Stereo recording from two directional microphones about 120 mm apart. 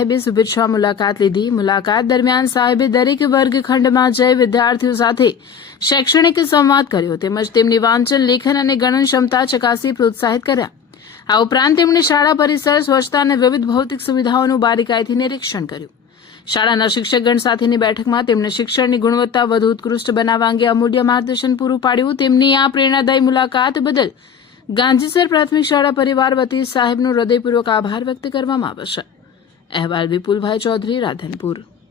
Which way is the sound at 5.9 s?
35° left (ahead or behind).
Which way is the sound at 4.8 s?
25° left (ahead or behind).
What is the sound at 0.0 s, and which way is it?
Speech, 35° left (ahead or behind).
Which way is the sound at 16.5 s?
40° left (ahead or behind).